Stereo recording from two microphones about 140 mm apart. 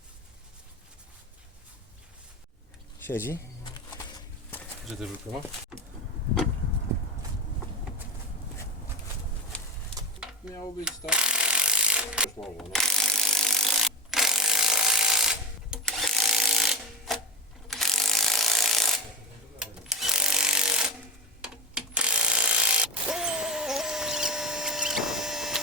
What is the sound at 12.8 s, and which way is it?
Ratchet, 5° left (ahead or behind).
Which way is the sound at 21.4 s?
5° right (ahead or behind).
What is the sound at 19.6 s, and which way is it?
Sewing machine, centre (ahead or behind).